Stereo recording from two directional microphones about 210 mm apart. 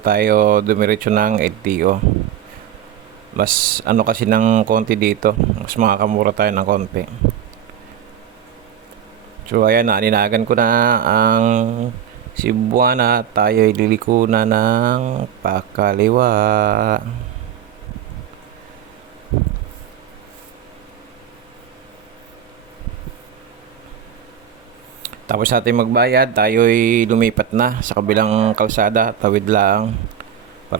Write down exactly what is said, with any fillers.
tayo dumiretso ng L T O. Mas ano kasi ng konti dito, mas makakamura tayo ng konti. So ayan, naaninagan ko na ang Cebuana. Tayo ililiko na ng pakaliwa. Tapos natin magbayad, tayo'y lumipat na sa kabilang kalsada, tawid lang.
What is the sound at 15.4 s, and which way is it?
Speech, 45° right (ahead or behind).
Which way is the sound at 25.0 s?
40° right (ahead or behind).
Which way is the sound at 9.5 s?
45° right (ahead or behind).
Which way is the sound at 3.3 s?
40° right (ahead or behind).